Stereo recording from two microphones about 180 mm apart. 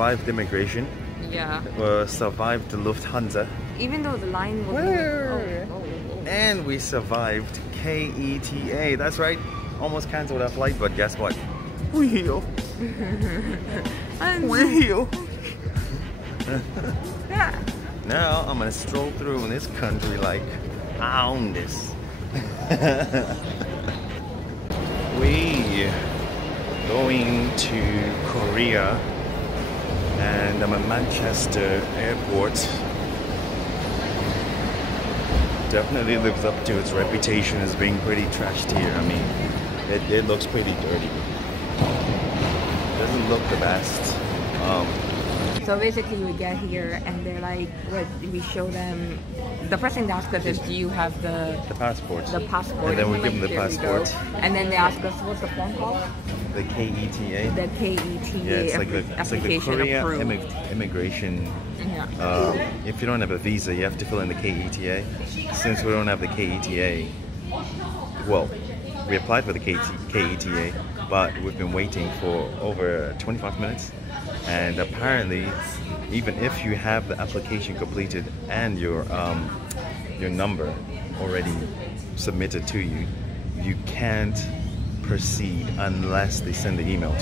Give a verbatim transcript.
Survived immigration. Yeah. Uh, survived the Lufthansa. Even though the line was... Oh, oh, oh. And we survived K E T A. That's right. Almost cancelled our flight, but guess what? We're here. We're here. Yeah. Now I'm gonna stroll through in this country like I own this. We going to Korea, and I'm at Manchester Airport. Definitely lives up to its reputation as being pretty trashed here. I mean, it, it looks pretty dirty. Doesn't look the best. Um, So basically we get here and they're like, what, we show them, the first thing they ask us is, do you have the... The passport. The passport. And then we give them the passport. And then they ask us, what's the form called? The K E T A. The K E T A. Yeah, it's like the, it's like the Korea immig immigration. Yeah. Uh, if you don't have a visa, you have to fill in the K E T A. Since we don't have the K E T A, well, we applied for the K E T A, but we've been waiting for over twenty-five minutes. And apparently, even if you have the application completed and your um, your number already submitted to you, you can't proceed unless they send the email.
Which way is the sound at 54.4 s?
20° right (ahead or behind).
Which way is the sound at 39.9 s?
20° left (ahead or behind).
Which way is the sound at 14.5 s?
15° left (ahead or behind).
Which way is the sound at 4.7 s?
5° left (ahead or behind).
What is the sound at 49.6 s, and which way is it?
Speech, 15° right (ahead or behind).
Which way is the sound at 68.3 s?
10° left (ahead or behind).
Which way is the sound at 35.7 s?
10° left (ahead or behind).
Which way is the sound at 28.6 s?
5° left (ahead or behind).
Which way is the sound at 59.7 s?
15° left (ahead or behind).